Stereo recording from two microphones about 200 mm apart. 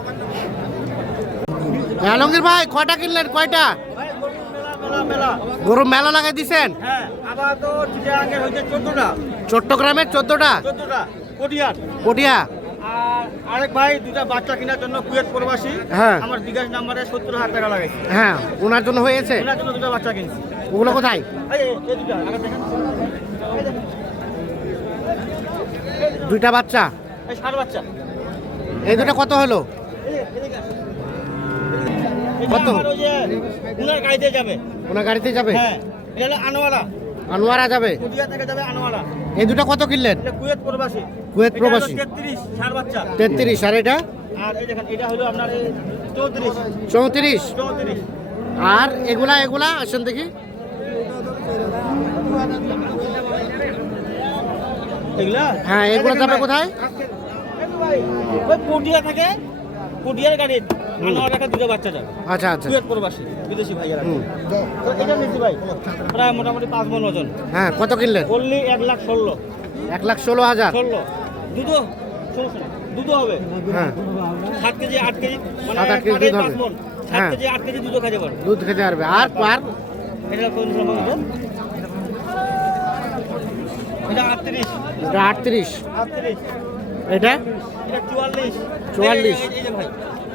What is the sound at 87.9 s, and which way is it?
A man's voice, 40° left (ahead or behind).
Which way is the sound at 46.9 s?
Centre (ahead or behind).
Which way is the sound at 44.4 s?
30° left (ahead or behind).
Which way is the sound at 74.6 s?
40° left (ahead or behind).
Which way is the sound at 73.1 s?
40° left (ahead or behind).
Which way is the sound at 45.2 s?
30° left (ahead or behind).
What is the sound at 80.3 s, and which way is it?
A man's voice, 50° left (ahead or behind).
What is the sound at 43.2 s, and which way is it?
A man's voice, centre (ahead or behind).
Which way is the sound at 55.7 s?
5° left (ahead or behind).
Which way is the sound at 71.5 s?
45° left (ahead or behind).